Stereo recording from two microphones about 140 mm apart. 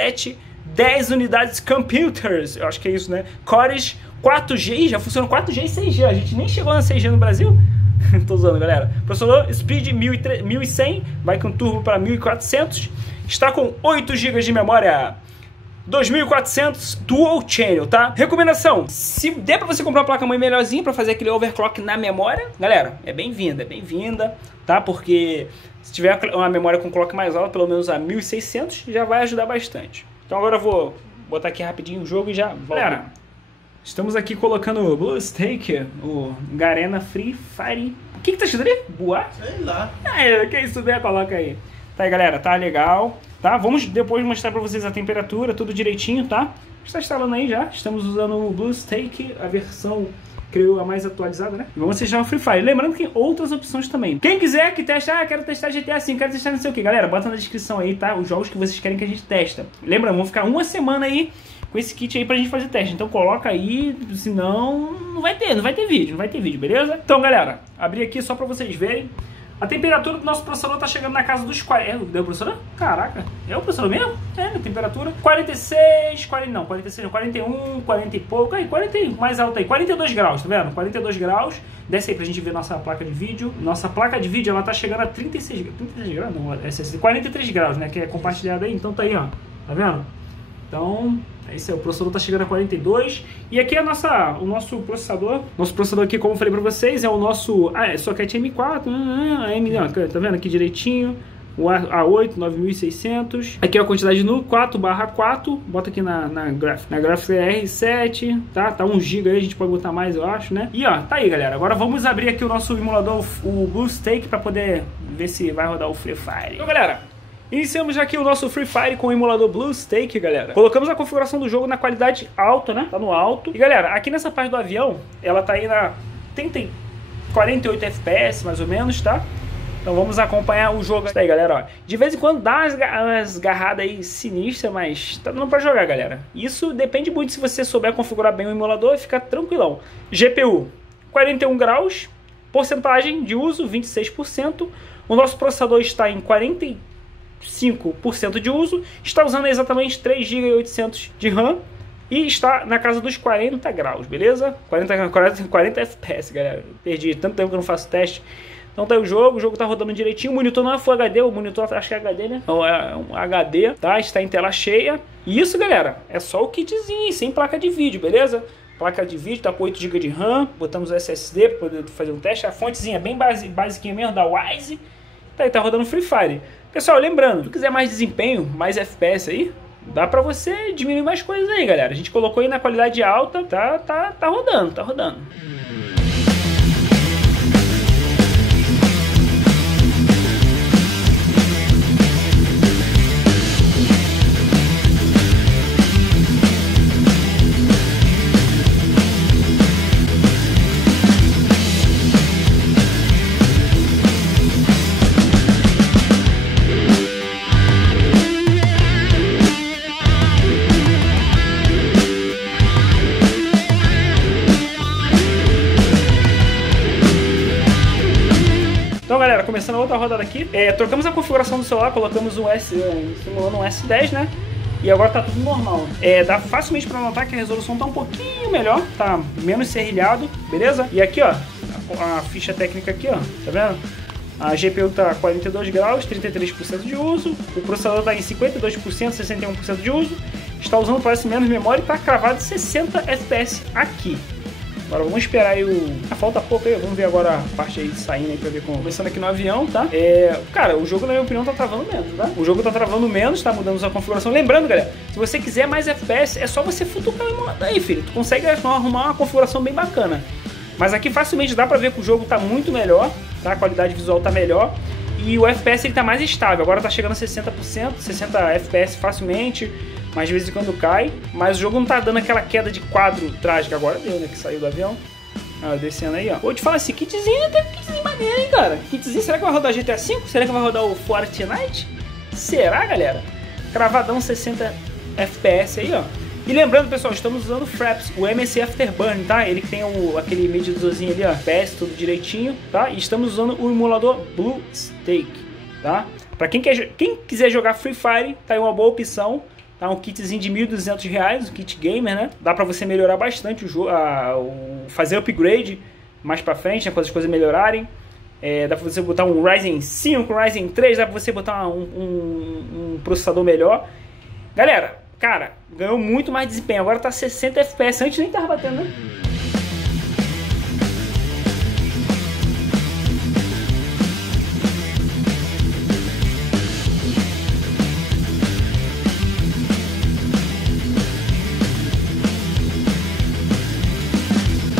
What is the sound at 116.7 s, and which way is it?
Speech, 5° left (ahead or behind).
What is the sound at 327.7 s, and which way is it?
Music, centre (ahead or behind).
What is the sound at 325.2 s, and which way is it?
Music, centre (ahead or behind).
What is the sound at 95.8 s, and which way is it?
Speech, 10° left (ahead or behind).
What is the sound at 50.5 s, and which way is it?
Speech, 25° left (ahead or behind).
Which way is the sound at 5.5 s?
25° left (ahead or behind).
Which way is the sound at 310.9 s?
5° right (ahead or behind).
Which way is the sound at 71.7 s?
15° left (ahead or behind).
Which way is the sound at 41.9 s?
Centre (ahead or behind).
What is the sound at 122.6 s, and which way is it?
Speech, 25° right (ahead or behind).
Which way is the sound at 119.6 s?
Centre (ahead or behind).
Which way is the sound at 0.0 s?
Centre (ahead or behind).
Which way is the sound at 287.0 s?
Centre (ahead or behind).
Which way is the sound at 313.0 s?
10° right (ahead or behind).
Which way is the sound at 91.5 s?
20° left (ahead or behind).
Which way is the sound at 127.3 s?
Centre (ahead or behind).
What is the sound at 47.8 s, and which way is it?
Speech, 10° left (ahead or behind).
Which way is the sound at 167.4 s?
5° left (ahead or behind).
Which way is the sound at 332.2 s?
Centre (ahead or behind).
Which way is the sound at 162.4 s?
5° right (ahead or behind).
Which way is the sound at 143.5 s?
10° right (ahead or behind).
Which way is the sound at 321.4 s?
Centre (ahead or behind).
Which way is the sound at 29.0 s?
5° right (ahead or behind).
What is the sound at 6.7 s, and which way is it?
A man's voice, centre (ahead or behind).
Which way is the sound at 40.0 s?
15° left (ahead or behind).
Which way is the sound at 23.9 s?
Centre (ahead or behind).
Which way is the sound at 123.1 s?
5° right (ahead or behind).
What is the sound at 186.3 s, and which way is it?
Music, centre (ahead or behind).